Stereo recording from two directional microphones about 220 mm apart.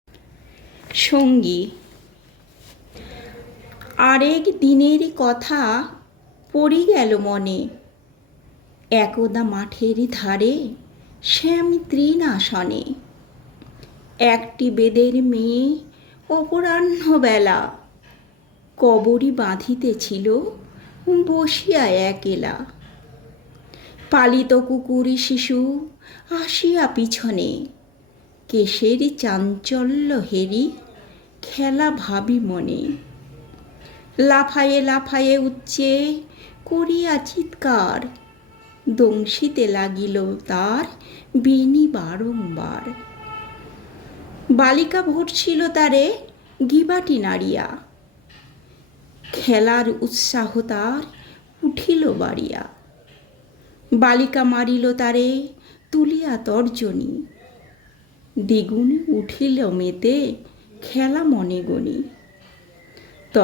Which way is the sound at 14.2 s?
45° left (ahead or behind).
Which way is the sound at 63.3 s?
45° left (ahead or behind).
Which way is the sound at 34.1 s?
45° left (ahead or behind).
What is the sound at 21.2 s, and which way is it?
Speech, 45° left (ahead or behind).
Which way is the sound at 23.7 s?
45° left (ahead or behind).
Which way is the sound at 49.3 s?
50° left (ahead or behind).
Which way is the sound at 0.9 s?
45° left (ahead or behind).